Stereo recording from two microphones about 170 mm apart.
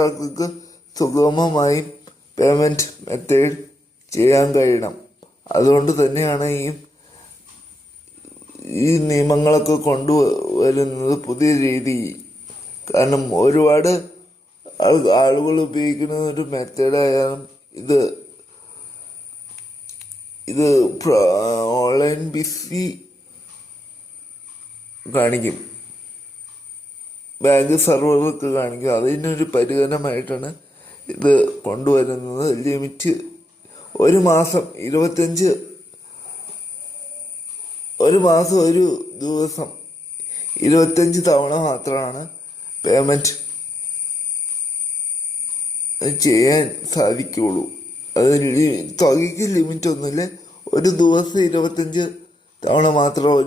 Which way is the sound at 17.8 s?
20° left (ahead or behind).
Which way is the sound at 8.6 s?
15° left (ahead or behind).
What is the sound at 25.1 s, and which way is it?
Speech, 10° left (ahead or behind).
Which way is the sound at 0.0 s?
20° left (ahead or behind).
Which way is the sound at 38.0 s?
25° left (ahead or behind).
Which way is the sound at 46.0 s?
20° left (ahead or behind).